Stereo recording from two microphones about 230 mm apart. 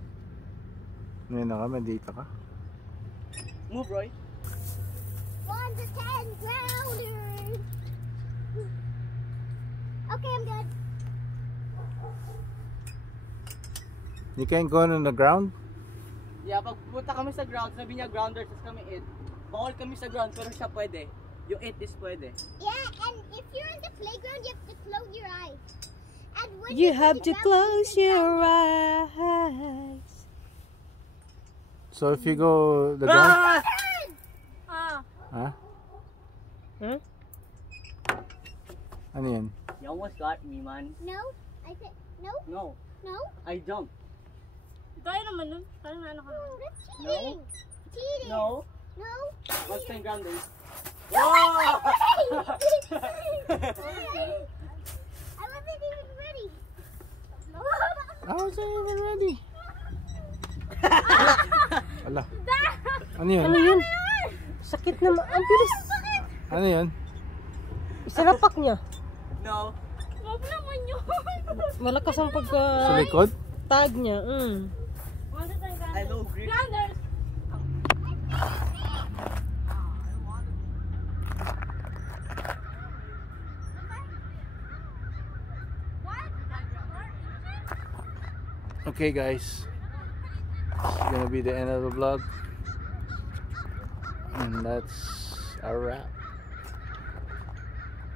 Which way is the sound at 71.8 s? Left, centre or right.
Left.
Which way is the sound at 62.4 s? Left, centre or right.
Centre.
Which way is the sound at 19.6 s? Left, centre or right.
Centre.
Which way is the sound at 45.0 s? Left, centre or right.
Centre.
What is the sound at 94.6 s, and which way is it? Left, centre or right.
Speech, centre.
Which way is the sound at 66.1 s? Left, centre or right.
Right.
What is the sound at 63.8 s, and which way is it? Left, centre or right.
Cat, centre.